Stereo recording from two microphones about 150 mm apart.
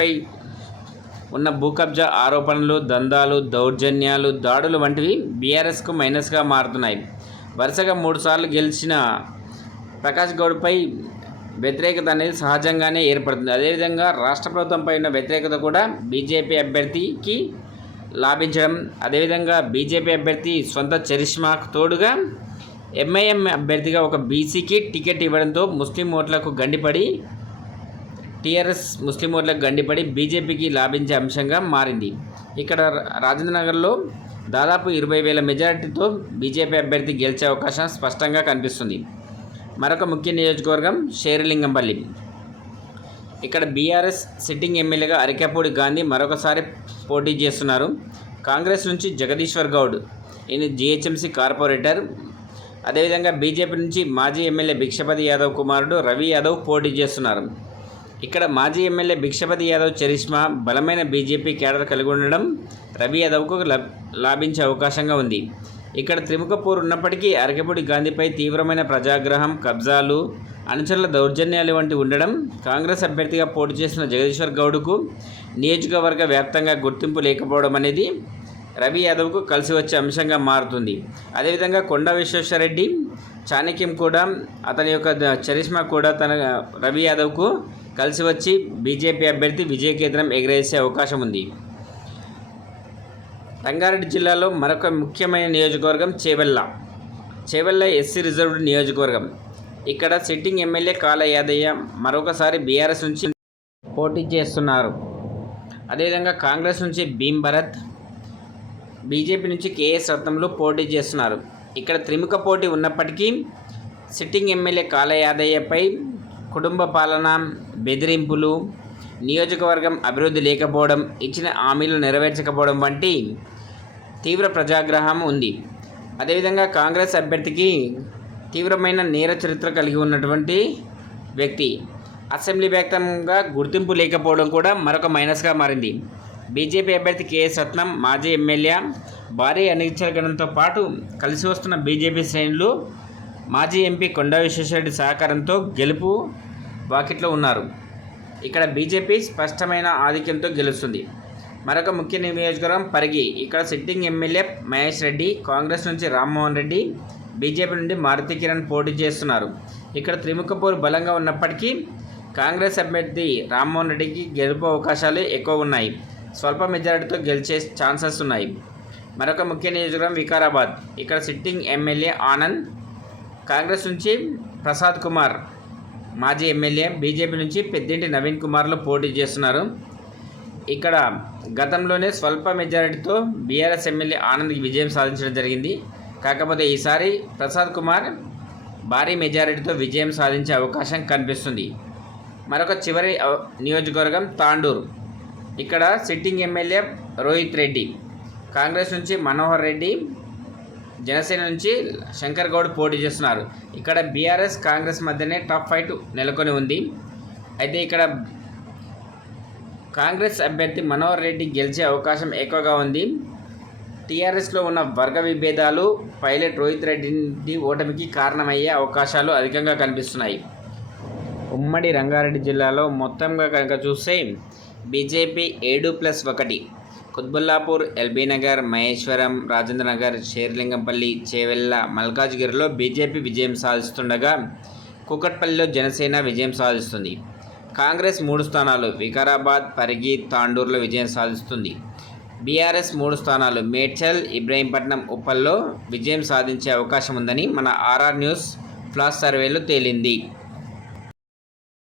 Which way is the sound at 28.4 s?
35° left (ahead or behind).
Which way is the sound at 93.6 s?
25° left (ahead or behind).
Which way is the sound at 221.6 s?
30° left (ahead or behind).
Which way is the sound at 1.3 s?
35° left (ahead or behind).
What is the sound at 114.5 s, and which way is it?
A man's voice, 35° left (ahead or behind).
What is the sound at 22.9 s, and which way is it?
A man's voice, 40° left (ahead or behind).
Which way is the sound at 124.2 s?
35° left (ahead or behind).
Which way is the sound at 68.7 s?
40° left (ahead or behind).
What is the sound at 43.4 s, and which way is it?
A man's voice, 35° left (ahead or behind).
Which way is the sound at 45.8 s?
30° left (ahead or behind).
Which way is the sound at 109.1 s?
30° left (ahead or behind).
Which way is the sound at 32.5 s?
30° left (ahead or behind).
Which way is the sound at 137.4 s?
50° left (ahead or behind).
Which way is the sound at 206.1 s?
30° left (ahead or behind).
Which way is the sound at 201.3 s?
25° left (ahead or behind).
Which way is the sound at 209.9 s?
35° left (ahead or behind).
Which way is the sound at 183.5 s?
30° left (ahead or behind).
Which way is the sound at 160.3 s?
30° left (ahead or behind).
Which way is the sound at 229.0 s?
30° left (ahead or behind).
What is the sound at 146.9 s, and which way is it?
A man's voice, 25° left (ahead or behind).